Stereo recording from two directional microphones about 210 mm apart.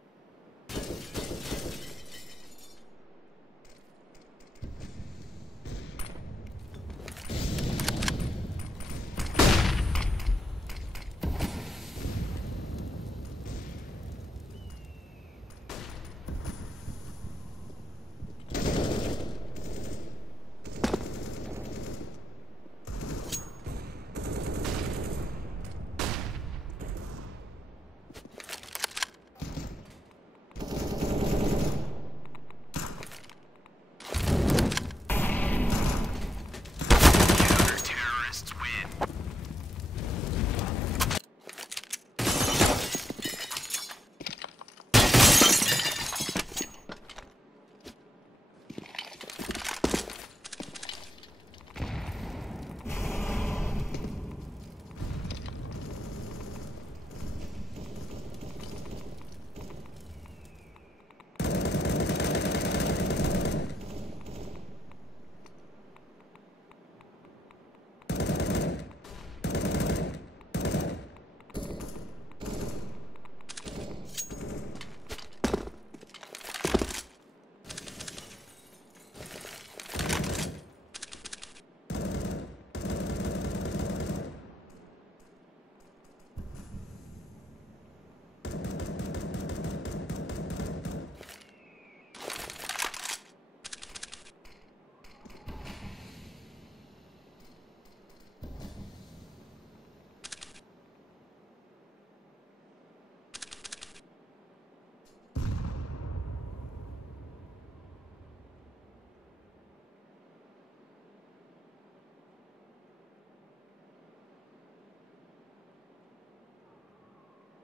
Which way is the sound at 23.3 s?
Centre (ahead or behind).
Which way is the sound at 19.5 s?
35° left (ahead or behind).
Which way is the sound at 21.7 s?
70° left (ahead or behind).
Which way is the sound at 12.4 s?
Centre (ahead or behind).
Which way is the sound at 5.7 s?
55° left (ahead or behind).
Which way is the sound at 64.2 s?
30° right (ahead or behind).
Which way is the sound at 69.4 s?
55° left (ahead or behind).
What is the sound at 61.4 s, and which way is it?
Machine gun, 55° left (ahead or behind).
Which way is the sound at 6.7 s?
Centre (ahead or behind).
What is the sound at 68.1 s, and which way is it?
Machine gun, 55° left (ahead or behind).